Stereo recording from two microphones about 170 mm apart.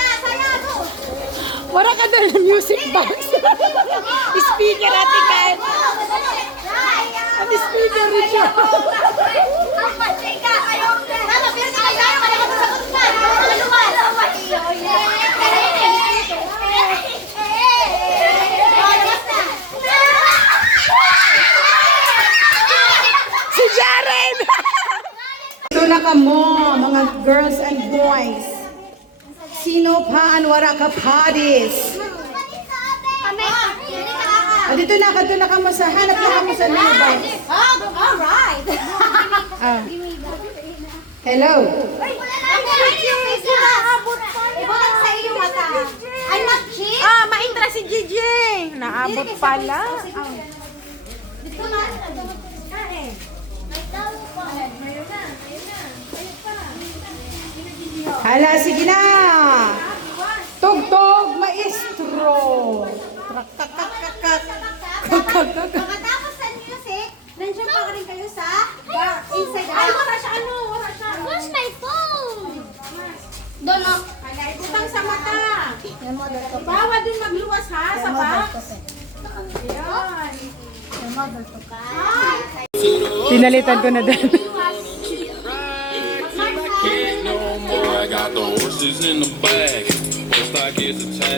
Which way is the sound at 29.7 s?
40° right (ahead or behind).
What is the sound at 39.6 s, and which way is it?
A child's voice, 45° right (ahead or behind).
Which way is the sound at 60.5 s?
40° right (ahead or behind).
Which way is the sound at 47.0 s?
5° left (ahead or behind).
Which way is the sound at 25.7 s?
20° right (ahead or behind).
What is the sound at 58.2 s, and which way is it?
A woman's voice, 50° right (ahead or behind).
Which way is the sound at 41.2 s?
50° right (ahead or behind).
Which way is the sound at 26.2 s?
40° right (ahead or behind).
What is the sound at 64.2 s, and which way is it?
A child's voice, 50° right (ahead or behind).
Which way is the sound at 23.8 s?
10° right (ahead or behind).